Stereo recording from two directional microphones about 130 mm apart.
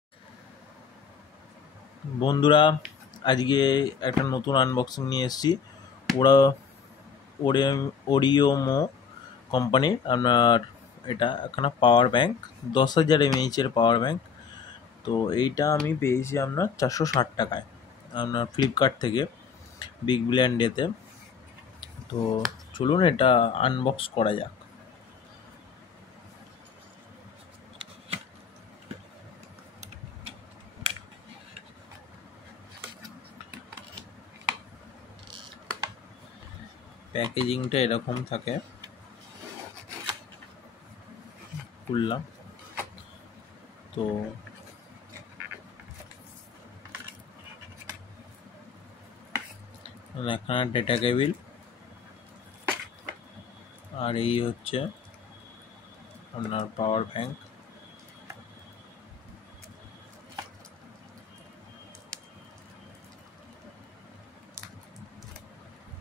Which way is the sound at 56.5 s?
45° left (ahead or behind).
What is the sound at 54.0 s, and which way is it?
Speech, 45° left (ahead or behind).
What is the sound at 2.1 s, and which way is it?
Speech, 35° left (ahead or behind).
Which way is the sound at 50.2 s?
40° left (ahead or behind).